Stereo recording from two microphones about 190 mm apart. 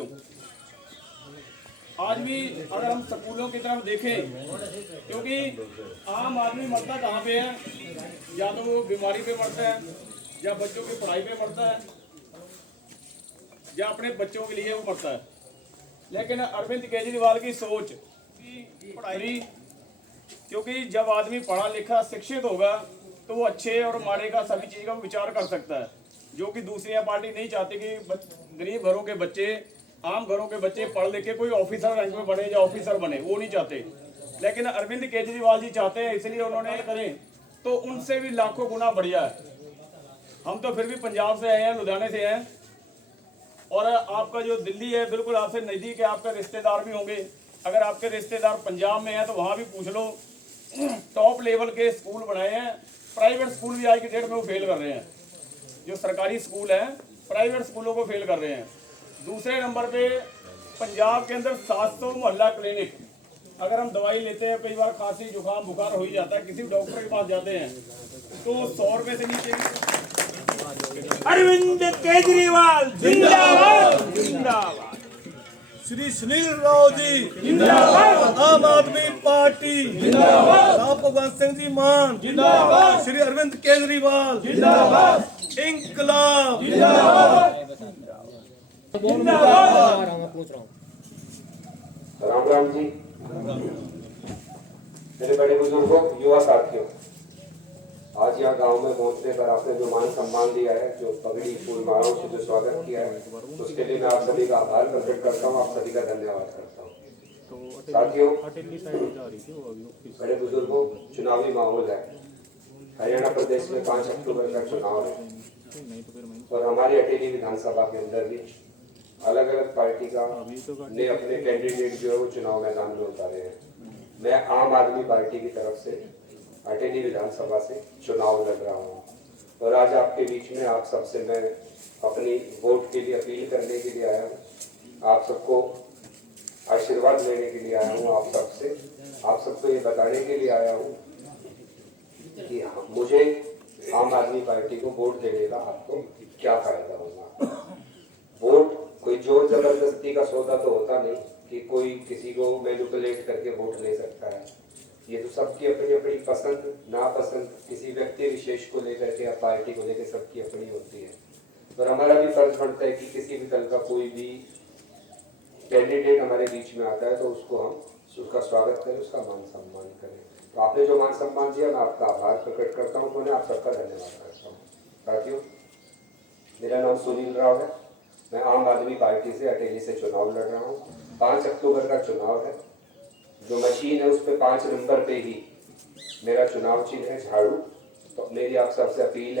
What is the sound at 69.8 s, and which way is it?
Applause, 15° right (ahead or behind).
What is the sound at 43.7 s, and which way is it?
Speech, centre (ahead or behind).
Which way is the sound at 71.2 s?
Centre (ahead or behind).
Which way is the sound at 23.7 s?
5° right (ahead or behind).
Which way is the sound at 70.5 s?
20° right (ahead or behind).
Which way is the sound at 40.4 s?
Centre (ahead or behind).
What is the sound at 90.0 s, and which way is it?
A man's voice, 45° left (ahead or behind).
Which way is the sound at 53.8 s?
Centre (ahead or behind).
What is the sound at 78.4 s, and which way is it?
A man's voice, 20° right (ahead or behind).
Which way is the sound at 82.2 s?
25° right (ahead or behind).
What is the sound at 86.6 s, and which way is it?
Speech, 25° right (ahead or behind).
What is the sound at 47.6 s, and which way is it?
Speech, centre (ahead or behind).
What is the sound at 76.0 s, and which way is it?
Speech, 20° right (ahead or behind).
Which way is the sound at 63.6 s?
25° left (ahead or behind).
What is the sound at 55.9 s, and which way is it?
A man's voice, centre (ahead or behind).